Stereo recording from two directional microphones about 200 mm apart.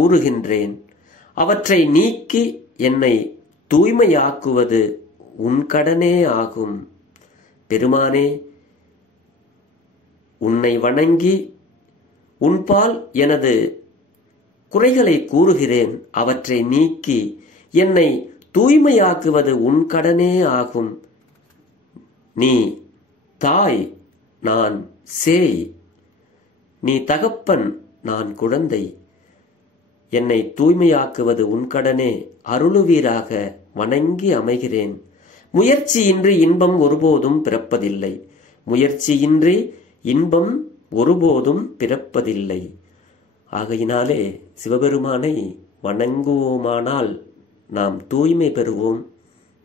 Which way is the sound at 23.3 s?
40° left (ahead or behind).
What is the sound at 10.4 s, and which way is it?
Speech, 40° left (ahead or behind).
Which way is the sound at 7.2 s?
40° left (ahead or behind).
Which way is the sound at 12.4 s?
40° left (ahead or behind).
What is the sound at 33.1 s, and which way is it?
Speech, 40° left (ahead or behind).